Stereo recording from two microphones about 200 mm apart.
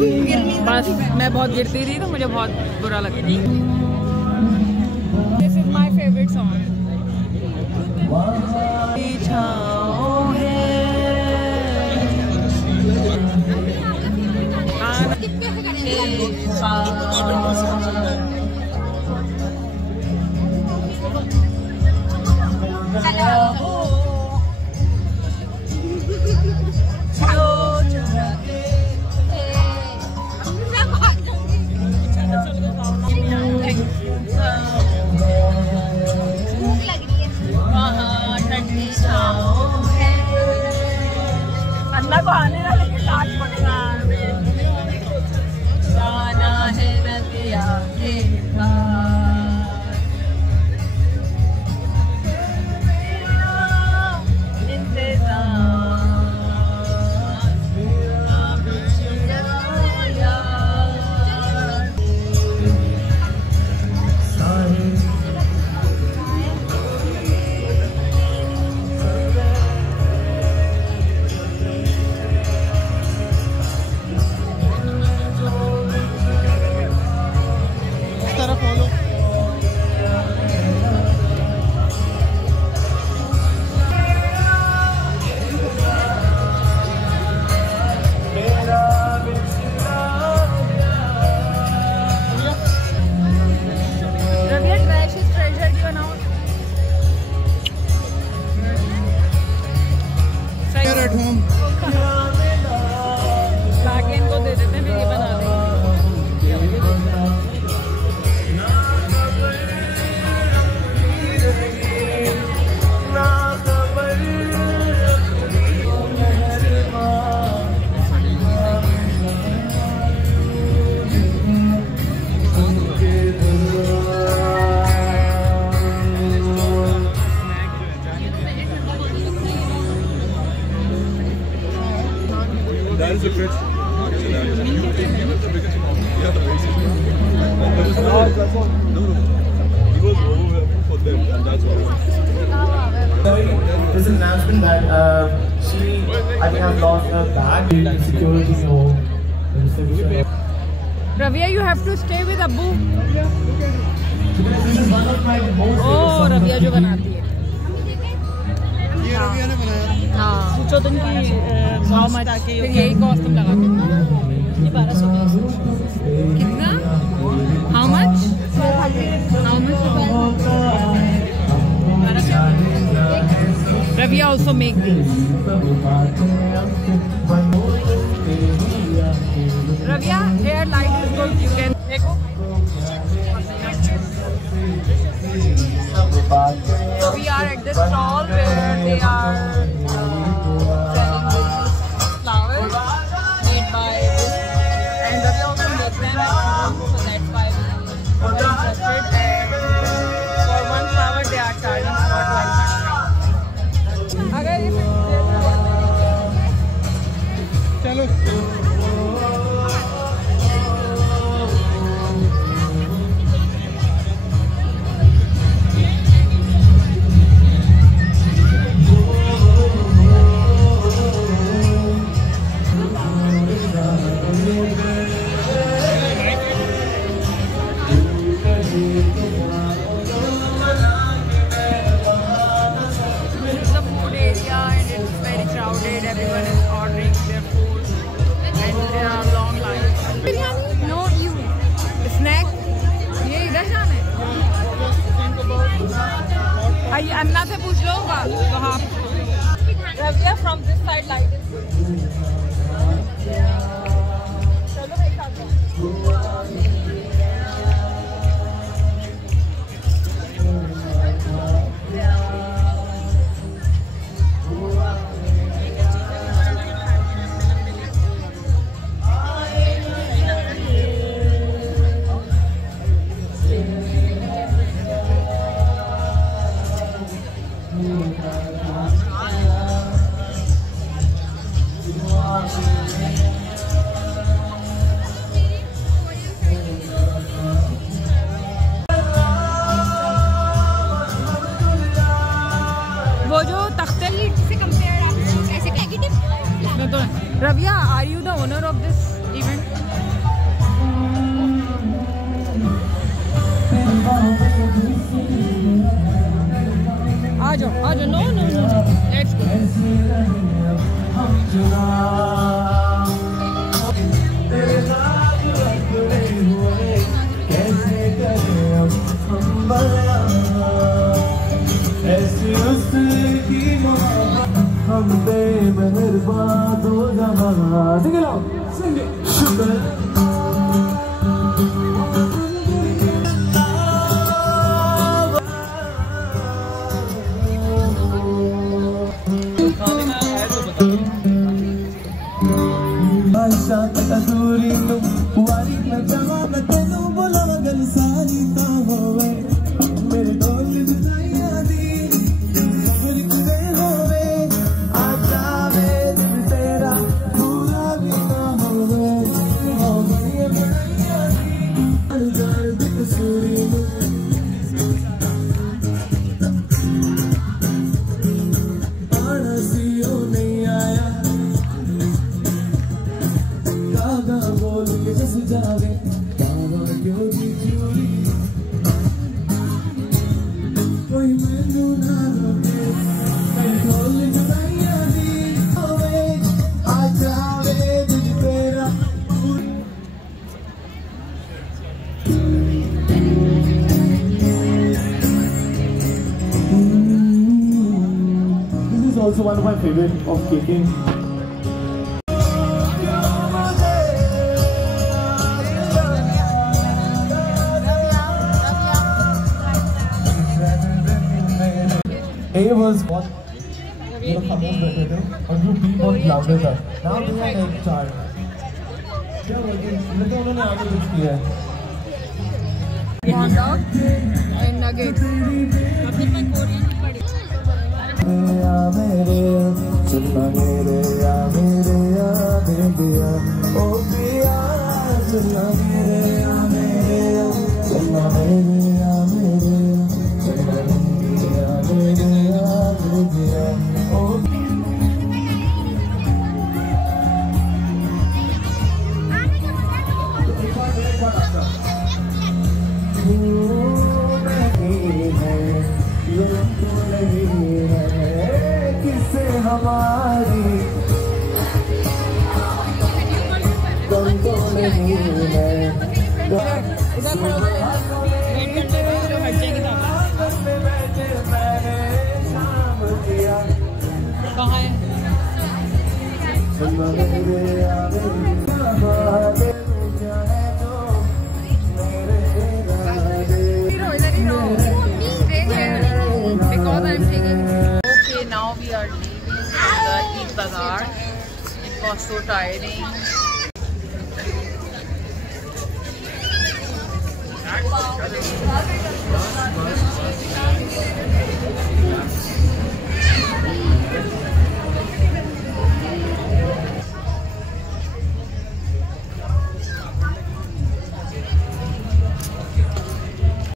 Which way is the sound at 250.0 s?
20° left (ahead or behind).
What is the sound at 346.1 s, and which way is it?
Music, 30° right (ahead or behind).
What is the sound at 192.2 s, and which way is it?
Music, 20° left (ahead or behind).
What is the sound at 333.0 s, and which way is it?
Music, 40° left (ahead or behind).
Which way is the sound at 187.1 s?
Centre (ahead or behind).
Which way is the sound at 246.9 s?
10° left (ahead or behind).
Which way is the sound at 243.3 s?
50° left (ahead or behind).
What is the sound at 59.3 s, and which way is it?
Music, 40° left (ahead or behind).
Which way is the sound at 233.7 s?
10° right (ahead or behind).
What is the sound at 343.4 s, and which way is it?
Music, centre (ahead or behind).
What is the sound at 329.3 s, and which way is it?
Music, 5° right (ahead or behind).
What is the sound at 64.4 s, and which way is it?
Music, 60° right (ahead or behind).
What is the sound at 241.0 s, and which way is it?
Music, 15° left (ahead or behind).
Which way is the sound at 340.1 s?
5° left (ahead or behind).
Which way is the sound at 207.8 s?
60° left (ahead or behind).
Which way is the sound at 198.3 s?
15° left (ahead or behind).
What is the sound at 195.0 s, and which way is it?
Music, 15° left (ahead or behind).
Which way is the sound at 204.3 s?
5° left (ahead or behind).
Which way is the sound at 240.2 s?
Centre (ahead or behind).